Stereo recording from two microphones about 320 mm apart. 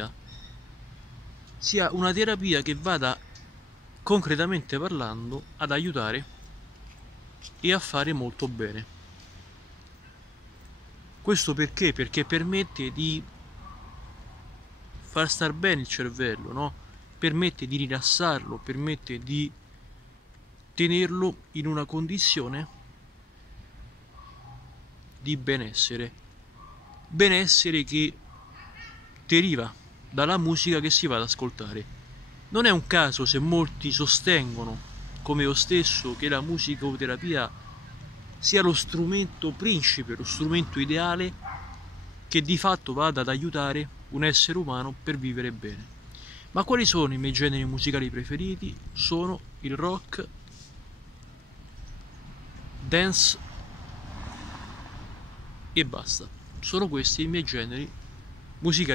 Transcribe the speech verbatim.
sia una terapia che vada concretamente parlando ad aiutare e a fare molto bene. Questo perché? Perché permette di far star bene il cervello, no? Permette di rilassarlo, permette di tenerlo in una condizione di benessere. Benessere che deriva dalla musica che si va ad ascoltare. Non è un caso se molti sostengono, come io stesso, che la musicoterapia sia lo strumento principe, lo strumento ideale che di fatto vada ad aiutare un essere umano per vivere bene. Ma quali sono i miei generi musicali preferiti? Sono il rock, dance e basta. Sono questi i miei generi musicali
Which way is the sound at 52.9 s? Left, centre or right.
Centre.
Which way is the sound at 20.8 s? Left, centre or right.
Centre.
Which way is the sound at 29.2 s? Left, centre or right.
Centre.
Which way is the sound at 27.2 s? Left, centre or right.
Centre.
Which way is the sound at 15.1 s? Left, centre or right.
Centre.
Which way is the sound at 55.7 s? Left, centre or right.
Centre.